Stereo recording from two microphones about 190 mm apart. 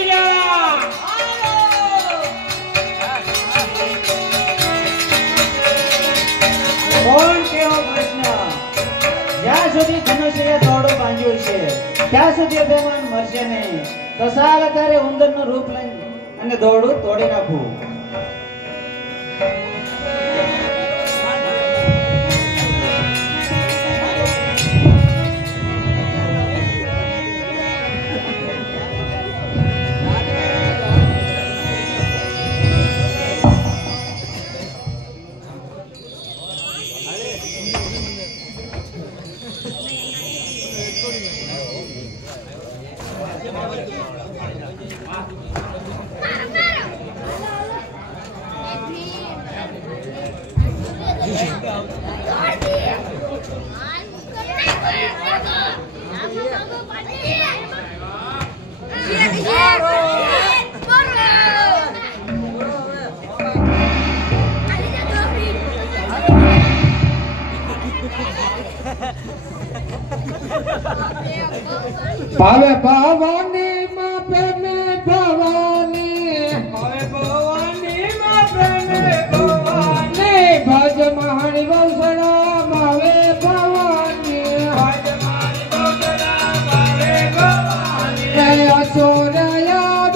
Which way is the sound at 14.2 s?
15° right (ahead or behind).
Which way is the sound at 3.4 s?
15° right (ahead or behind).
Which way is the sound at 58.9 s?
55° left (ahead or behind).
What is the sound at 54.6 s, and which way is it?
Chatter, 55° left (ahead or behind).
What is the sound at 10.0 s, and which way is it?
Speech, 15° right (ahead or behind).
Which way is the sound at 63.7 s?
15° right (ahead or behind).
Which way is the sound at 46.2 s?
55° left (ahead or behind).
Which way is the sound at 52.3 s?
55° left (ahead or behind).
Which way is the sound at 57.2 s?
55° left (ahead or behind).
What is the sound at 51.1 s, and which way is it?
Chatter, 65° left (ahead or behind).